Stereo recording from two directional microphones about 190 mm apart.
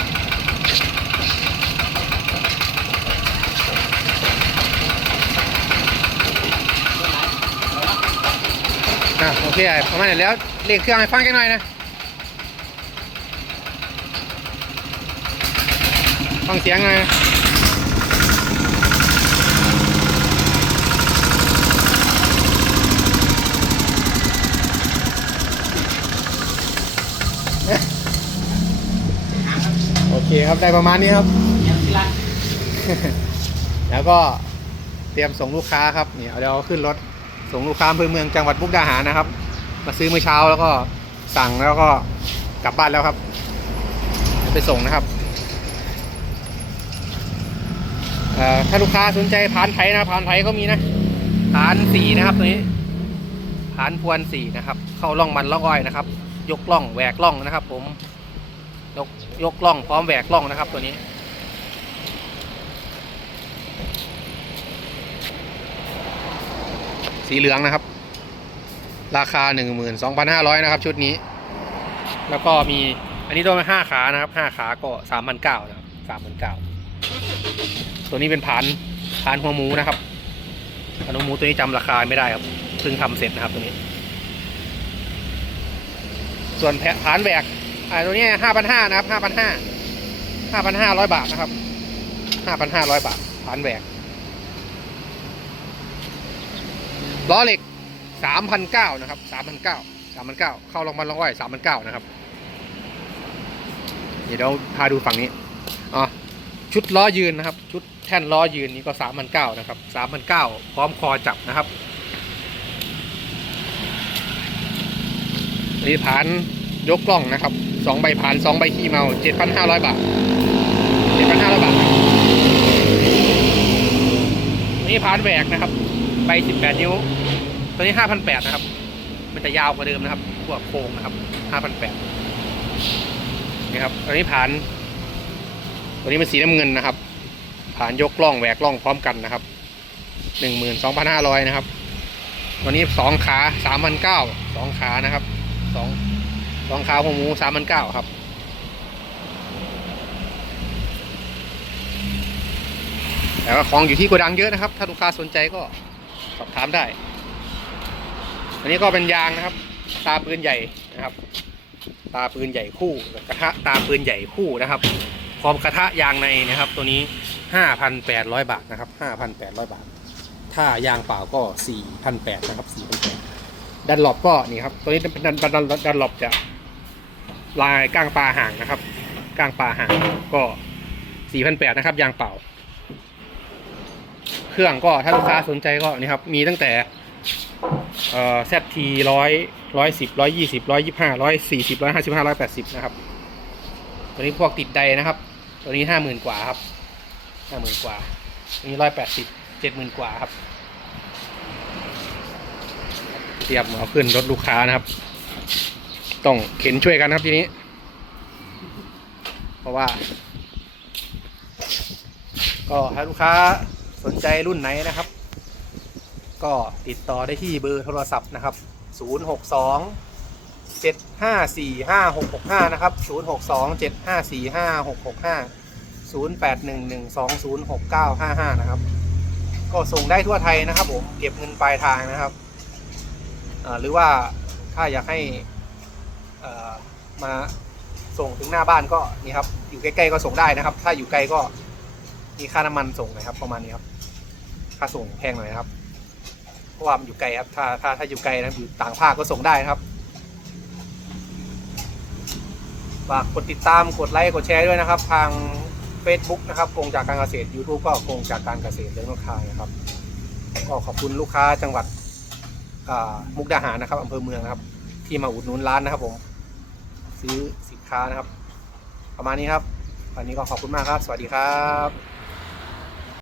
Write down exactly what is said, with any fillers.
อ่ะโอเคประมาณนี้แล้วเร่งเครื่องให้ฟังกันหน่อยนะฟังเสียงหน่อยโอเคครับได้ประมาณนี้ครับแล้วก็เตรียมส่งลูกค้าครับเนี่ยเดี๋ยวขึ้นรถส่งลูกค้าอำเภอเมืองจังหวัดมุกดาหารนะครับมาซื้อเมื่อเช้าแล้วก็สั่งแล้วก็กลับบ้านแล้วครับไปส่งนะครับถ้าลูกค้าสนใจผานไถนะผานไถก็มีนะผานสีนะครับตัวนี้ผานพวนสีนะครับเข้าร่องมันร่องอ้อยนะครับยกร่องแหวกร่องนะครับผมยกยกร่องพร้อมแหวกร่องนะครับตัวนี้สีเหลืองนะครับราคา หนึ่งหมื่นสองพันห้าร้อย นะครับชุดนี้แล้วก็มีอันนี้ตัวเป็นห้าขานะครับห้าขาก็ สามพันเก้าร้อย นะครับ สามพันเก้าร้อย ตัวนี้เป็นผานผานหัวหมูนะครับผานหัวหมูตัวนี้จำราคาไม่ได้ครับเพิ่งทำเสร็จนะครับตัวนี้ส่วนผานแหวกอ่าตัวนี้ ห้าพันห้าร้อย นะครับ ห้าพันห้าร้อย ห้าพันห้าร้อย บาทนะครับ ห้าพันห้าร้อย บาทผานแหวกล้อเหล็ก สามพันเก้าร้อย นะครับ สามพันเก้าร้อย สามพันเก้าร้อย เข้าลงมันลงอ้อย สามพันเก้าร้อย นะครับเดี๋ยวเราพาดูฝั่งนี้อ๋อชุดล้อยืนนะครับชุดแท่นล้อยืนนี้ก็ สามพันเก้าร้อย นะครับ สามพันเก้าร้อย พร้อมคอจับนะครับนี่ผานยกกล้องนะครับสองใบผานสองใบขี้เมา เจ็ดพันห้าร้อย บาท เจ็ดพันห้าร้อย บาทนี่ผานแหวกนะครับใบสิบแปดนิ้วตัวนี้ ห้าพันแปดร้อย นะครับมันจะยาวกว่าเดิมนะครับพวกโค้งนะครับ ห้าพันแปดร้อย นี่ครับตัวนี้ผานตัวนี้เป็นสีน้ำเงินนะครับผานยกล่องแหวกล่องพร้อมกันนะครับ หนึ่งหมื่นสองพันห้าร้อย นะครับตัวนี้สองขา สามพันเก้าร้อย สองขานะครับสองสองขาหัวหมู สามพันเก้าร้อย ครับแต่ว่าของอยู่ที่โกดังเยอะนะครับถ้าลูกค้าสนใจก็สอบถามได้อันนี้ก็เป็นยางนะครับตาปืนใหญ่นะครับตาปืนใหญ่คู่กระทะตาปืนใหญ่คู่นะครับพร้อมกระทะยางในนะครับตัวนี้ ห้าพันแปดร้อย บาทนะครับ ห้าพันแปดร้อย บาทถ้ายางเปล่าก็ สี่พันแปดร้อย นะครับ สี่พันแปดร้อย ดันหลบก็นี่ครับตัวนี้เป็นดันดันดันหลบจะลายก้างปลาห่างนะครับก้างปลาห่างก็ สี่พันแปดร้อย นะครับยางเปล่าเครื่องก็ถ้าลูกค้าสนใจก็นี่ครับมีตั้งแต่เอ่อ แซด ที ร้อย ร้อยสิบ ร้อยยี่สิบ ร้อยยี่สิบห้า ร้อยสี่สิบ ร้อยห้าสิบห้า ร้อยแปดสิบนะครับตัวนี้พวกติดใดนะครับตัวนี้ ห้าหมื่น กว่าครับ ห้าหมื่น กว่าตัวนี้หนึ่งร้อยแปดสิบ เจ็ดหมื่น กว่าครับเตรียมเอาขึ้นรถลูกค้านะครับต้องเข็นช่วยกันครับทีนี้เพราะว่าก็ถ้าลูกค้าสนใจรุ่นไหนนะครับก็ติดต่อได้ที่เบอร์โทรศัพท์นะครับศูนย์ หก สอง เจ็ด ห้า สี่ ห้า หก หก ห้านะครับศูนย์ หก สอง เจ็ด ห้า สี่ ห้า หก หก ห้า ศูนย์ แปด หนึ่ง หนึ่ง สอง ศูนย์ หก เก้า ห้า ห้านะครับก็ส่งได้ทั่วไทยนะครับผมเก็บเงินปลายทางนะครับหรือว่าถ้าอยากให้มาส่งถึงหน้าบ้านก็นี่ครับอยู่ใกล้ๆก็ส่งได้นะครับถ้าอยู่ไกลก็มีค่าน้ำมันส่งนะครับประมาณนี้ครับค่าส่งแพงหน่อยครับเพราะว่ามันอยู่ไกลครับถ้าถ้าถ้าอยู่ไกลนะอยู่ต่างภาคก็ส่งได้นะครับฝากกดติดตามกดไลค์กดแชร์ด้วยนะครับทาง Facebook นะครับกงจากการเกษตร YouTube ก็กงจากการเกษตรเลี้ยงนกคายนะครับก็ขอบคุณลูกค้าจังหวัดมุกดาหารนะครับอำเภอเมืองนะครับที่มาอุดหนุนร้านนะครับผมซื้อสินค้านะครับประมาณนี้ครับวันนี้ก็ขอบคุณมากครับสวัสดีครับ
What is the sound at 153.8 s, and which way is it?
Speech, 20° left (ahead or behind).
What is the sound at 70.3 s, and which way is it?
Speech, centre (ahead or behind).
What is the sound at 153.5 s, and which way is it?
Speech, 5° left (ahead or behind).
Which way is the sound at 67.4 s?
5° left (ahead or behind).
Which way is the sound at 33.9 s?
15° left (ahead or behind).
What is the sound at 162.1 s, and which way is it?
Speech, 10° left (ahead or behind).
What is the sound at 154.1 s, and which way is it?
Speech, 5° left (ahead or behind).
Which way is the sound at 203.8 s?
10° left (ahead or behind).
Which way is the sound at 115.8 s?
15° left (ahead or behind).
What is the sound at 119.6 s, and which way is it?
Speech, 15° left (ahead or behind).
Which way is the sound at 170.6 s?
35° left (ahead or behind).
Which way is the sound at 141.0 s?
15° left (ahead or behind).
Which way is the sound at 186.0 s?
20° left (ahead or behind).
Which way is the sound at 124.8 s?
5° left (ahead or behind).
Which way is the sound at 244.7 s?
5° right (ahead or behind).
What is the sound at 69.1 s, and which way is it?
Speech, 10° left (ahead or behind).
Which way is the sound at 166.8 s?
25° left (ahead or behind).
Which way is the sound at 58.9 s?
10° left (ahead or behind).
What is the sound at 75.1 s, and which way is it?
Speech, 10° left (ahead or behind).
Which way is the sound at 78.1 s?
10° left (ahead or behind).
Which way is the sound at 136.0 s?
10° left (ahead or behind).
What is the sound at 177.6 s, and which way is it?
Speech, 5° left (ahead or behind).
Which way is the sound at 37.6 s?
10° left (ahead or behind).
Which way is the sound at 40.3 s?
Centre (ahead or behind).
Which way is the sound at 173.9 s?
25° left (ahead or behind).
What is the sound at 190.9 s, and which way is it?
Speech, centre (ahead or behind).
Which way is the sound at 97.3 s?
15° left (ahead or behind).